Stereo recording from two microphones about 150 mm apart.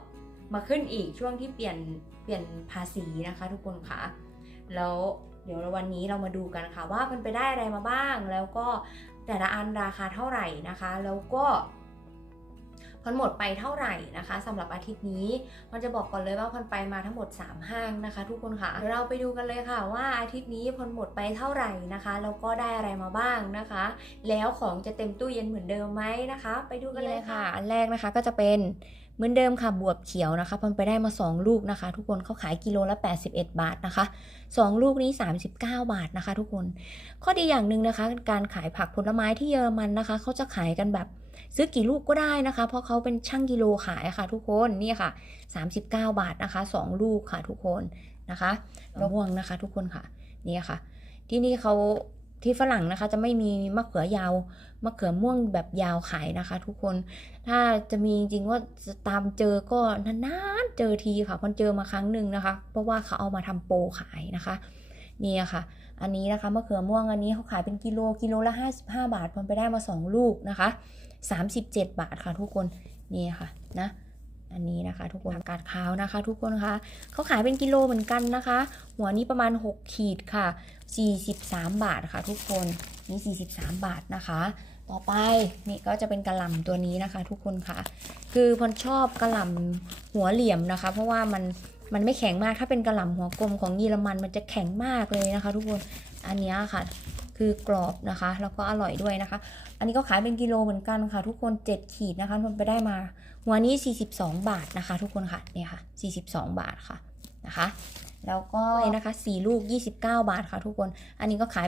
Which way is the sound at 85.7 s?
Centre (ahead or behind).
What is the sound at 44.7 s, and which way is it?
A woman's voice, 5° right (ahead or behind).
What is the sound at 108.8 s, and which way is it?
Speech, centre (ahead or behind).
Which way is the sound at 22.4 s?
5° left (ahead or behind).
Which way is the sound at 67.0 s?
10° left (ahead or behind).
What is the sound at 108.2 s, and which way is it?
Speech, 20° left (ahead or behind).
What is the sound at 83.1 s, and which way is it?
A woman's voice, 15° left (ahead or behind).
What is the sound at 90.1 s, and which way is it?
Speech, centre (ahead or behind).